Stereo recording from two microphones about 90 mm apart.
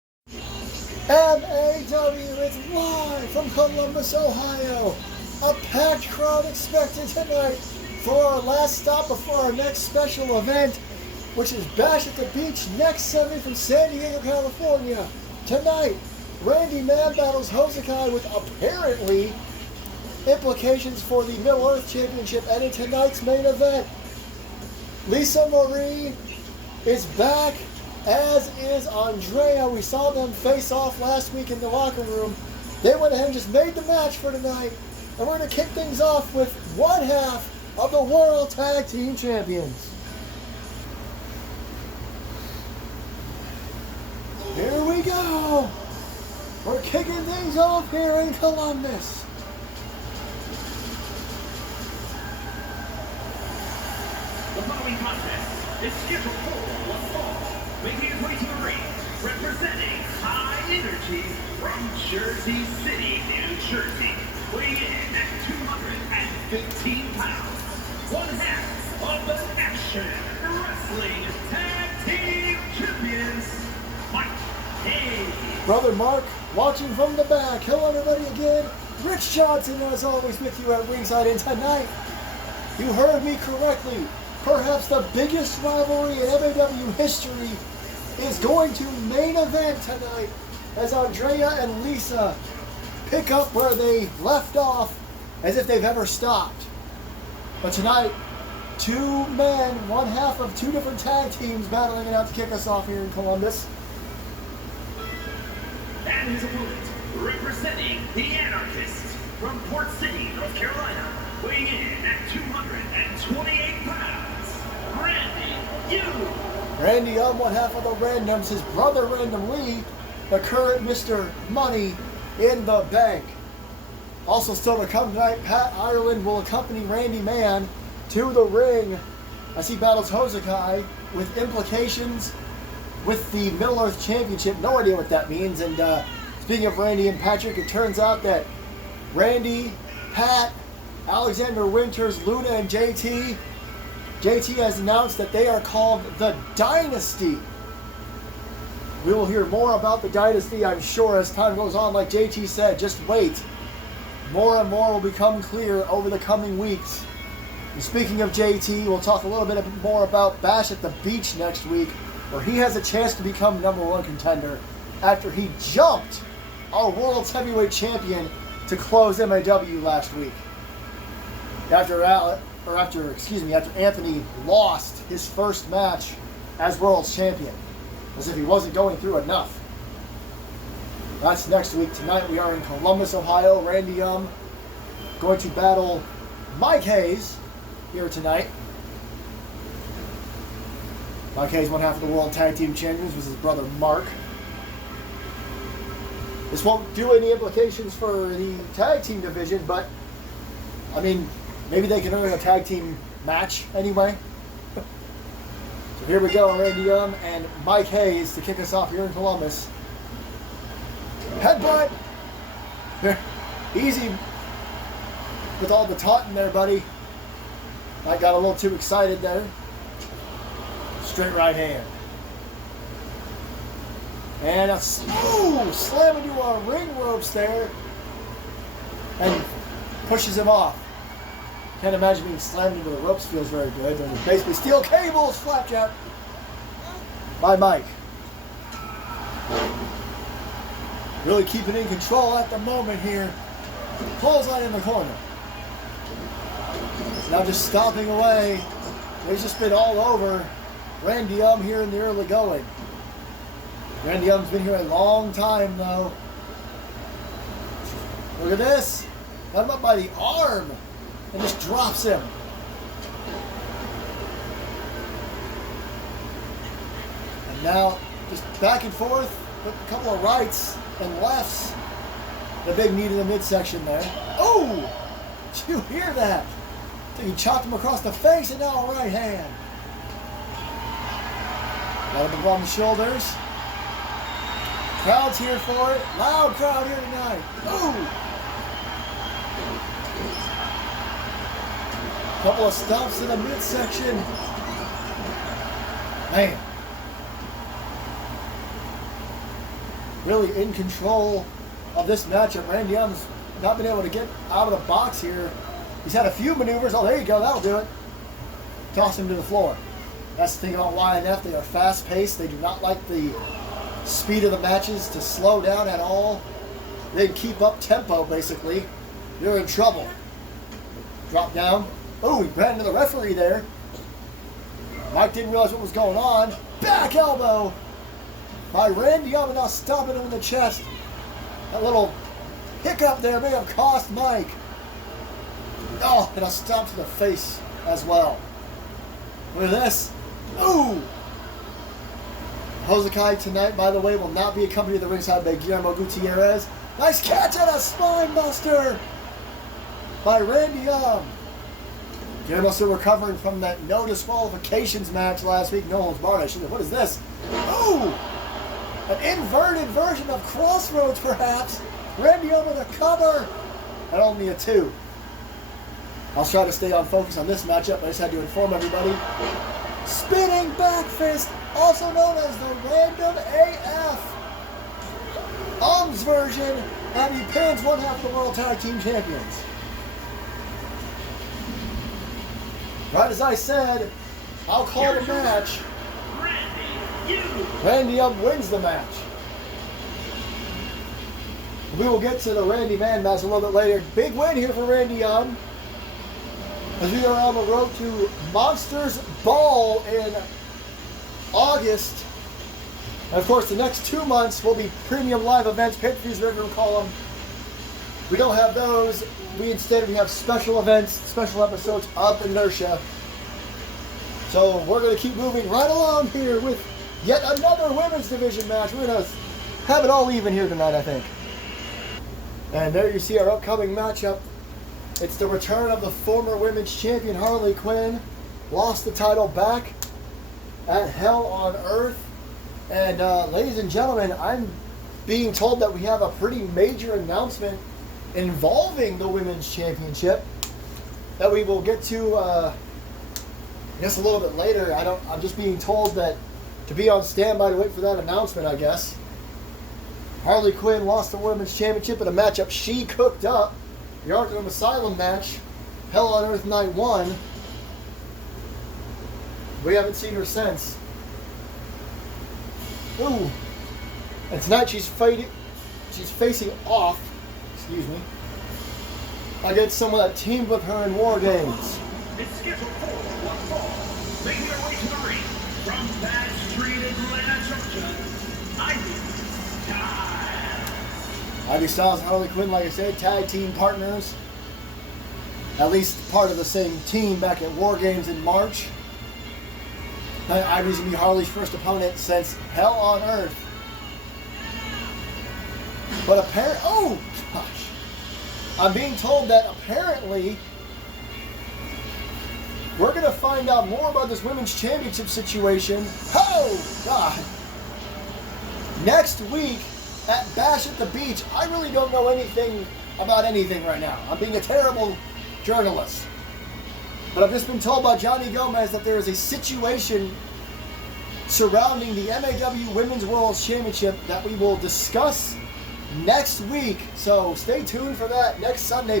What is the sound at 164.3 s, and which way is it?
Speech, 65° left (ahead or behind).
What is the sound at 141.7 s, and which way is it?
Speech, 65° left (ahead or behind).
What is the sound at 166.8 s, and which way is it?
Speech, 90° left.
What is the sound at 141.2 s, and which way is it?
Speech, 90° left.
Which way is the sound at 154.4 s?
90° left.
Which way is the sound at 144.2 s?
75° left (ahead or behind).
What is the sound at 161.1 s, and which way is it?
Speech, 65° left (ahead or behind).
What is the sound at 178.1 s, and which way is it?
Speech, 90° left.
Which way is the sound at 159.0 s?
70° left (ahead or behind).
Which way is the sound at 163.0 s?
90° left.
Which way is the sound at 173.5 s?
55° left (ahead or behind).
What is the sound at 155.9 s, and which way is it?
Speech, 55° left (ahead or behind).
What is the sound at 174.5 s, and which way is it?
Speech, 90° left.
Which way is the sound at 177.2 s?
55° left (ahead or behind).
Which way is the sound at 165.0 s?
40° left (ahead or behind).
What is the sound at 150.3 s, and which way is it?
Speech, 20° left (ahead or behind).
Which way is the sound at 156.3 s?
70° left (ahead or behind).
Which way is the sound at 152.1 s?
85° left.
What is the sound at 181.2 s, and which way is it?
Speech, 90° left.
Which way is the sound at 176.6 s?
35° left (ahead or behind).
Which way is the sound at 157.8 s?
55° left (ahead or behind).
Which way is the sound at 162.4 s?
35° left (ahead or behind).